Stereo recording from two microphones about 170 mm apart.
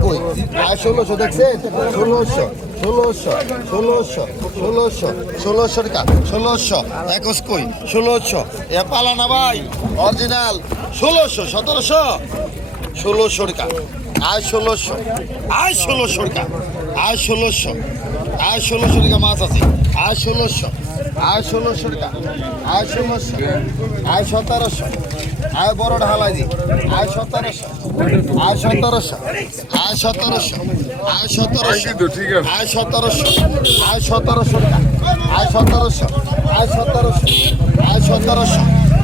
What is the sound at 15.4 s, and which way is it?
Speech, 45° left (ahead or behind).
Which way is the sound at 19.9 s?
50° left (ahead or behind).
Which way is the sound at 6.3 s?
45° left (ahead or behind).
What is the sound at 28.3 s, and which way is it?
Speech, 40° left (ahead or behind).